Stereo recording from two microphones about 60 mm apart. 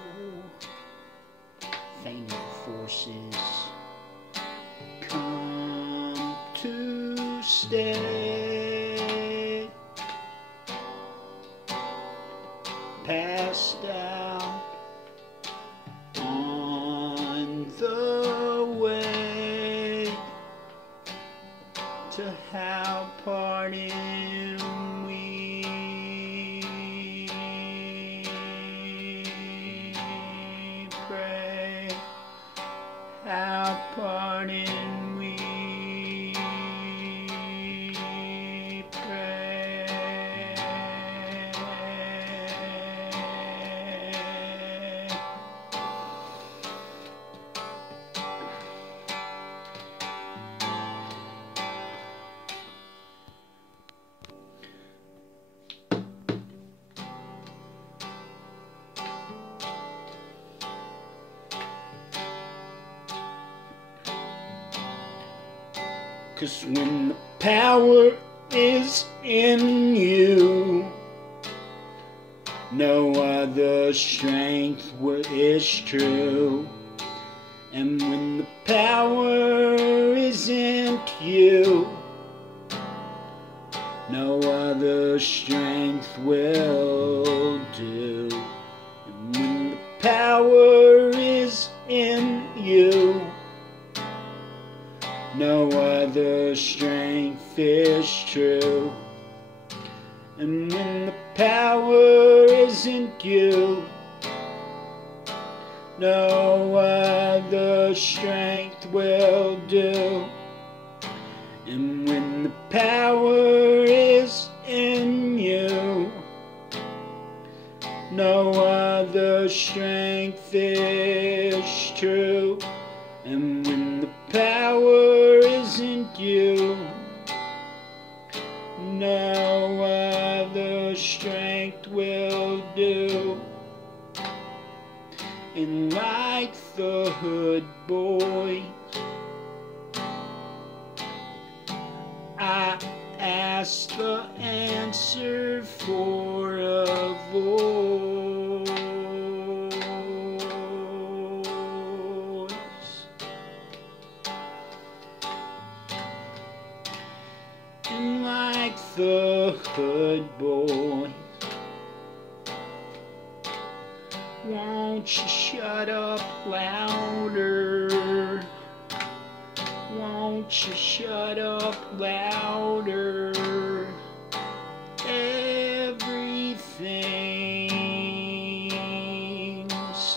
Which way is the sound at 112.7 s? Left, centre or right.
Right.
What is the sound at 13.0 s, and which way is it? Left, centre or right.
Music, right.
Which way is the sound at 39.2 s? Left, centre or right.
Right.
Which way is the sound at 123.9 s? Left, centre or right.
Right.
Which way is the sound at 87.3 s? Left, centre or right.
Right.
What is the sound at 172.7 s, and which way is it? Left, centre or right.
Music, right.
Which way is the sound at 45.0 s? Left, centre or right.
Centre.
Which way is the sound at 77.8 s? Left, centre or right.
Right.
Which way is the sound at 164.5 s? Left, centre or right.
Right.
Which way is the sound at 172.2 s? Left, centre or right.
Right.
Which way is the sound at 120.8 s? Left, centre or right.
Right.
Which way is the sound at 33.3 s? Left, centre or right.
Right.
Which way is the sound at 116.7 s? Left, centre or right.
Centre.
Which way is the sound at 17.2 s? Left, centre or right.
Right.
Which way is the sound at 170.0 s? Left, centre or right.
Right.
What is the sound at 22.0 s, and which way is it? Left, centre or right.
Music, right.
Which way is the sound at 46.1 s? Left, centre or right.
Right.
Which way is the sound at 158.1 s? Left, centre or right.
Right.